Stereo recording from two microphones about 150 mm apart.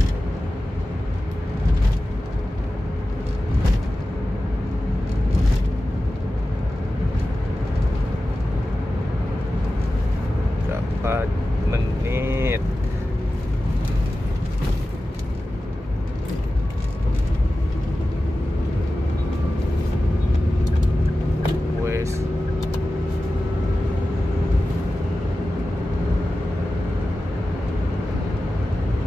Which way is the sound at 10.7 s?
15° right (ahead or behind).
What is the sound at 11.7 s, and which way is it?
Vehicle, 15° right (ahead or behind).